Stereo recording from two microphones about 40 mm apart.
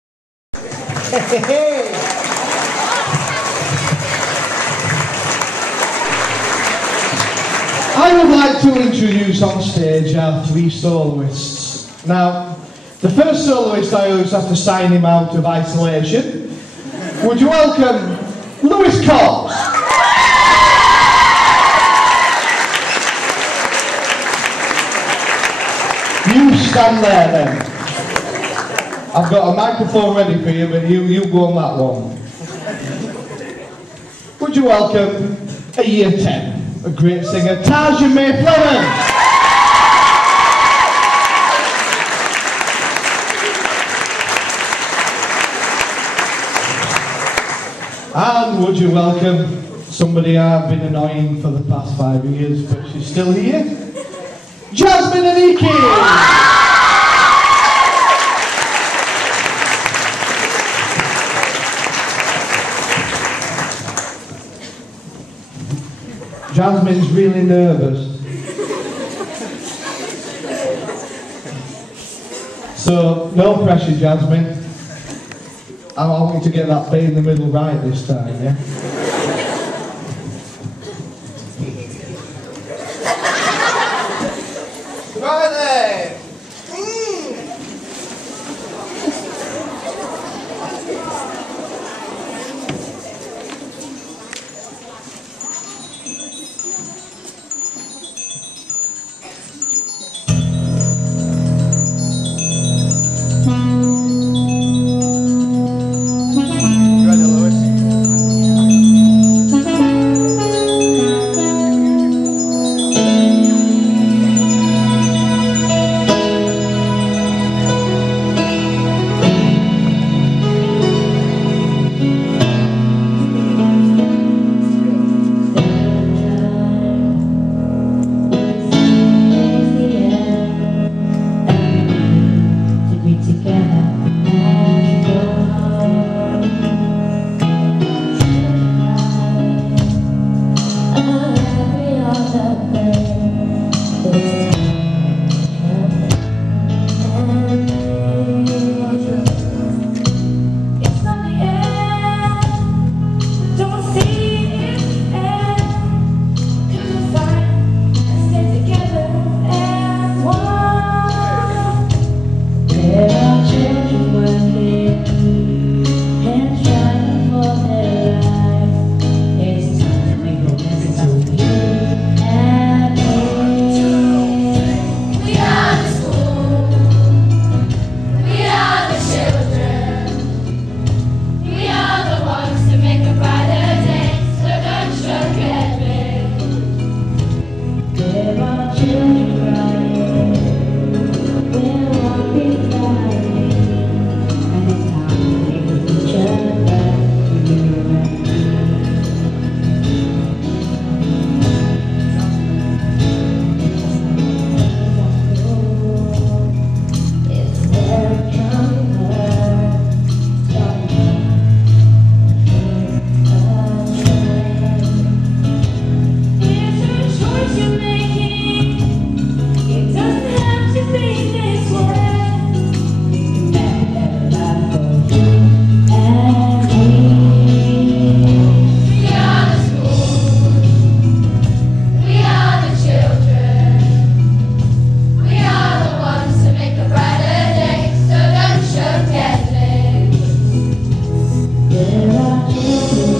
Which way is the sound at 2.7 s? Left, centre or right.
Left.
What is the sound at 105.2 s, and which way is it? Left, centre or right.
Music, centre.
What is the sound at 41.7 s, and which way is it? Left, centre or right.
Applause, centre.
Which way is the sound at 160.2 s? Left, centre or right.
Centre.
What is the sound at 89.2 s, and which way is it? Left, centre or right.
Chatter, centre.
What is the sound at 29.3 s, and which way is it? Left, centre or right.
A man's voice, centre.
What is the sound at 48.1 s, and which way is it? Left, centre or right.
A man's voice, centre.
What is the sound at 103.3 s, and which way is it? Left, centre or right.
Music, centre.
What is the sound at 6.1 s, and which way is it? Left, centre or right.
Applause, left.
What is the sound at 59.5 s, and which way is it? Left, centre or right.
Applause, centre.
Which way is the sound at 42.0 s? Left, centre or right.
Centre.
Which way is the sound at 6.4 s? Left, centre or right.
Left.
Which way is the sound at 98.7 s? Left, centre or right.
Right.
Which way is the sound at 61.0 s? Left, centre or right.
Left.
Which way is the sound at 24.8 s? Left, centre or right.
Centre.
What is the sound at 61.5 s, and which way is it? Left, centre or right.
Applause, centre.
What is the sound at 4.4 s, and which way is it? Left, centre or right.
Applause, left.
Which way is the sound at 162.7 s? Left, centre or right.
Centre.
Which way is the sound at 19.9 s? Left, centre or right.
Centre.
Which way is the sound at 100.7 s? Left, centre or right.
Centre.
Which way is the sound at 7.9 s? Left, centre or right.
Centre.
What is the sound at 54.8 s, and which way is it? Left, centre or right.
Crowd, centre.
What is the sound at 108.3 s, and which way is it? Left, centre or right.
Music, centre.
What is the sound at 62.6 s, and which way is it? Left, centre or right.
Applause, left.